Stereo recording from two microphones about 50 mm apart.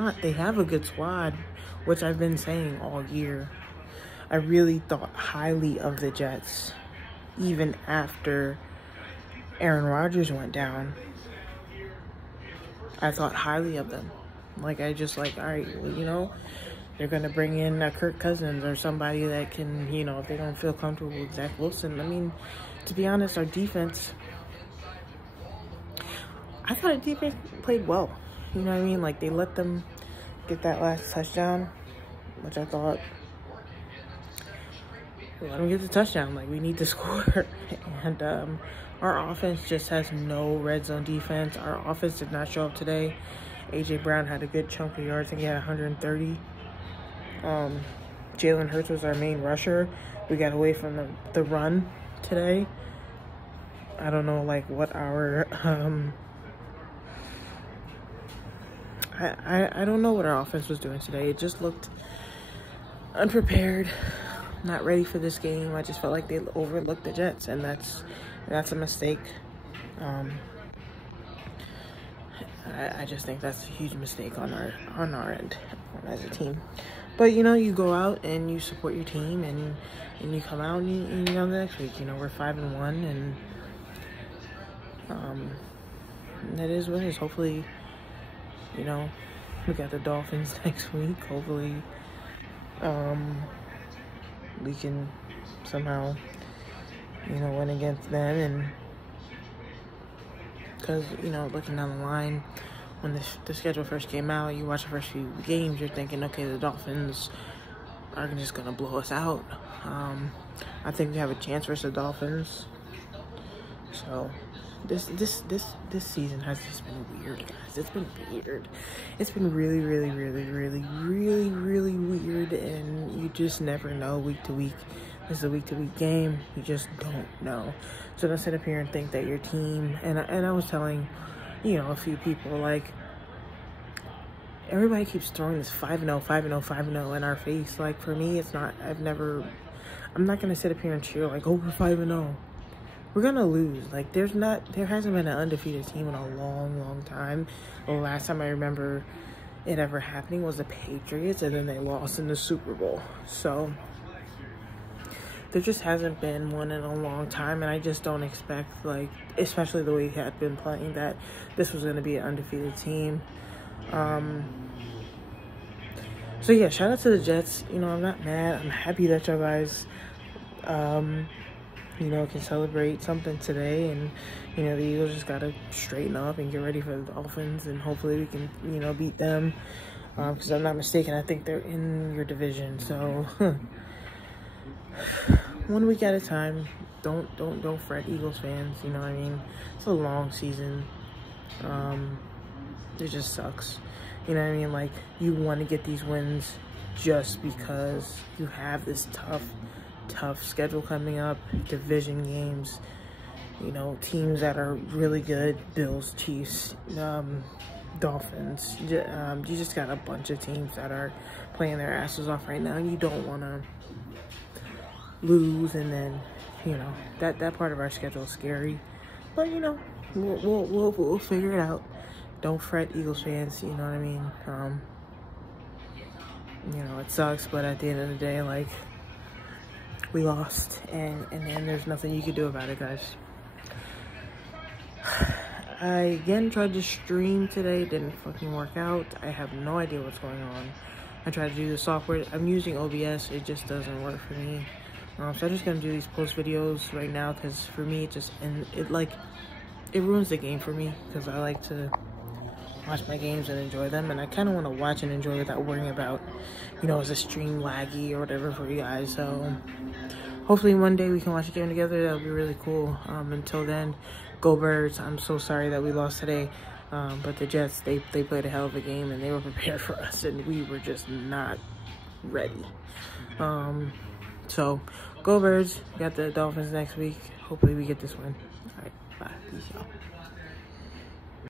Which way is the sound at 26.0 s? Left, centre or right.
Left.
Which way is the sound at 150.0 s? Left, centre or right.
Right.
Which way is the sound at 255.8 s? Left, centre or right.
Left.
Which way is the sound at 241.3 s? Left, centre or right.
Left.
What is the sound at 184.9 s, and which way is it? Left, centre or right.
Speech, right.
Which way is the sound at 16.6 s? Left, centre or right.
Left.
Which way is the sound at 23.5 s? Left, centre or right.
Left.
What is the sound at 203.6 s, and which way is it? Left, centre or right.
Speech, right.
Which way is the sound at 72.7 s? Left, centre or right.
Centre.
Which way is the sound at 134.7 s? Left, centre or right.
Right.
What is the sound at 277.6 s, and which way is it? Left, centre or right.
Speech, centre.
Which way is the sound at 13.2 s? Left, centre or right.
Centre.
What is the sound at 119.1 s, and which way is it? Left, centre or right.
Speech, right.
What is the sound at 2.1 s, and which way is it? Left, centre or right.
Speech, right.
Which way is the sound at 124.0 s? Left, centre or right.
Centre.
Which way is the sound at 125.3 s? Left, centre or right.
Right.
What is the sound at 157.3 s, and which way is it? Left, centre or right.
Speech, right.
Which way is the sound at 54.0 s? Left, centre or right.
Left.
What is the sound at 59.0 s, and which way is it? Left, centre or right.
Speech, left.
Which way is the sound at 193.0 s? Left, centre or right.
Right.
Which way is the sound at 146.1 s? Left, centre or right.
Left.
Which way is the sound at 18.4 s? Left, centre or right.
Left.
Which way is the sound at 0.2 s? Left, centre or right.
Centre.